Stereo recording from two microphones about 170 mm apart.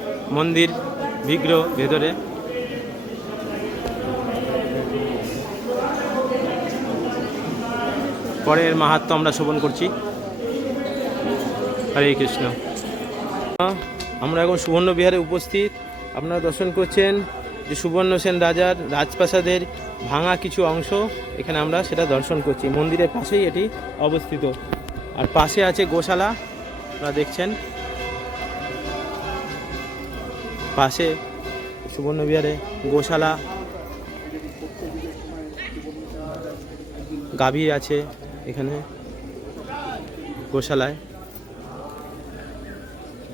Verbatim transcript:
মন্দির বিগ্রহ ভেতরে। পরের মাহাত্ম্য আমরা শ্রবণ করছি। হরে কৃষ্ণ। আমরা এখন সুবর্ণ বিহারে উপস্থিত। আপনারা দর্শন করছেন যে সুবর্ণ সেন রাজার রাজপ্রাসাদের ভাঙা কিছু অংশ, এখানে আমরা সেটা দর্শন করছি। মন্দিরের পাশেই এটি অবস্থিত, আর পাশে আছে গোশালা। আপনারা দেখছেন পাশে সুবর্ণ বিহারে গোশালা, গাভী আছে এখানে গোশালায়।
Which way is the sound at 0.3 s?
5° left (ahead or behind).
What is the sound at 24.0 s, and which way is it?
Speech, 35° left (ahead or behind).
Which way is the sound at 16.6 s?
10° left (ahead or behind).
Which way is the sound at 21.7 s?
5° left (ahead or behind).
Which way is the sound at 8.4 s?
5° left (ahead or behind).